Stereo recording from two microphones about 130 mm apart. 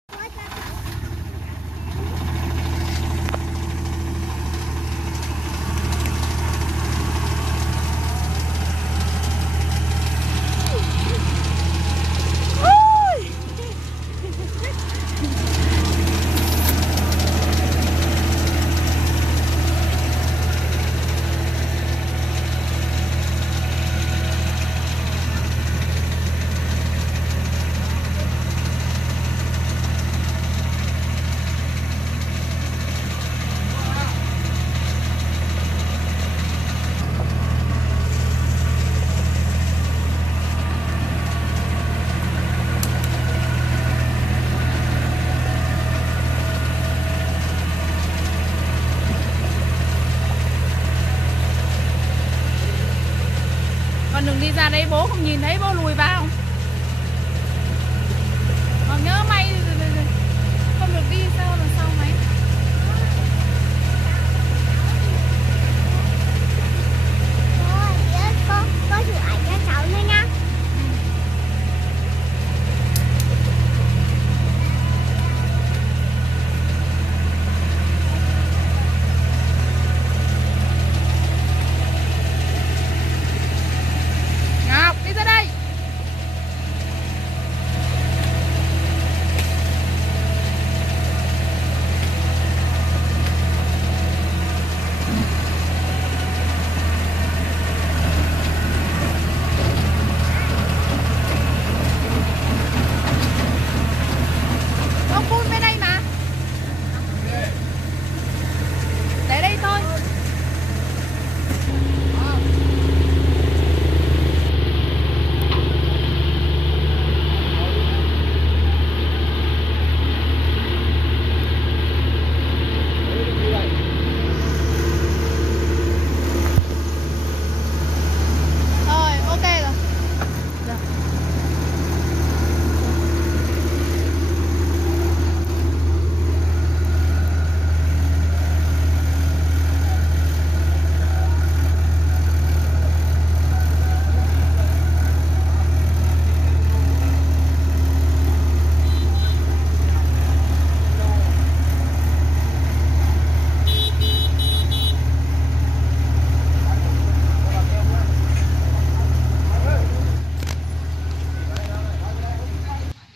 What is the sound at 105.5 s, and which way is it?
Vehicle, 20° right (ahead or behind).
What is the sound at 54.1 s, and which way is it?
Speech, 10° right (ahead or behind).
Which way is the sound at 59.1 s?
10° right (ahead or behind).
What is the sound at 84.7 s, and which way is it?
Vehicle, 15° right (ahead or behind).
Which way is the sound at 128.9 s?
35° right (ahead or behind).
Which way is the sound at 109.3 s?
25° right (ahead or behind).